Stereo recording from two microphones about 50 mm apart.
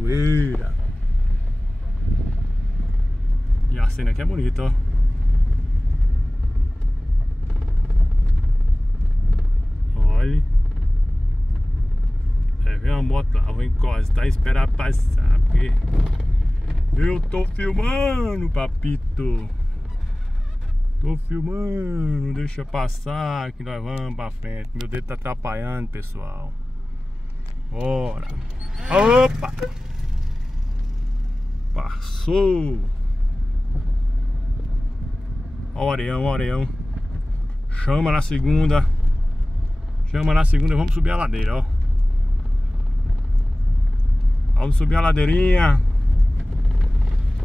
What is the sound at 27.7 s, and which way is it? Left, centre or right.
Speech, centre.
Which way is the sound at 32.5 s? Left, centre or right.
Left.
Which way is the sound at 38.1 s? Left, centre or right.
Centre.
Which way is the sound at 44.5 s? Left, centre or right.
Centre.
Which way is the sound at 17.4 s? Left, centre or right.
Left.